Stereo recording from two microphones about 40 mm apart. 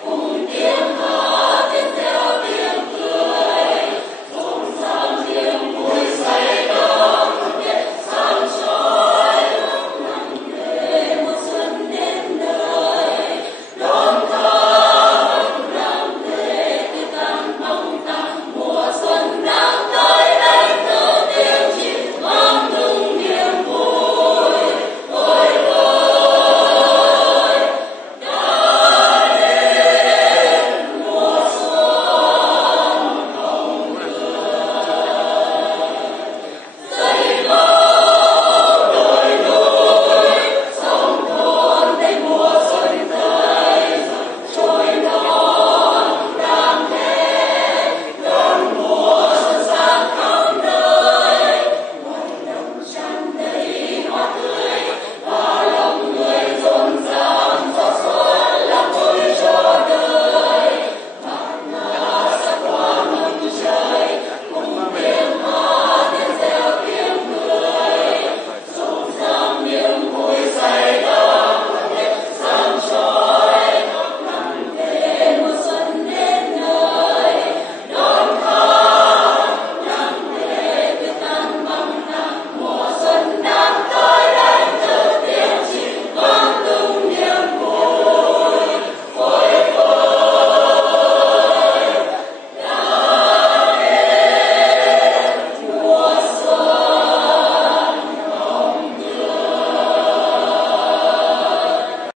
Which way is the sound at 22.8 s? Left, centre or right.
Right.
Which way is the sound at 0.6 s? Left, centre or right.
Right.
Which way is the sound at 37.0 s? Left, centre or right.
Right.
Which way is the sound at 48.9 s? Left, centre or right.
Right.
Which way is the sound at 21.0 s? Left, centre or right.
Right.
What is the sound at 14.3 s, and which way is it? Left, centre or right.
Choir, right.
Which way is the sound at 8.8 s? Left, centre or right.
Right.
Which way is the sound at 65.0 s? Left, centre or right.
Right.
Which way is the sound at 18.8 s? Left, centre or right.
Right.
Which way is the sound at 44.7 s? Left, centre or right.
Right.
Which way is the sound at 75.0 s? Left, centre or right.
Right.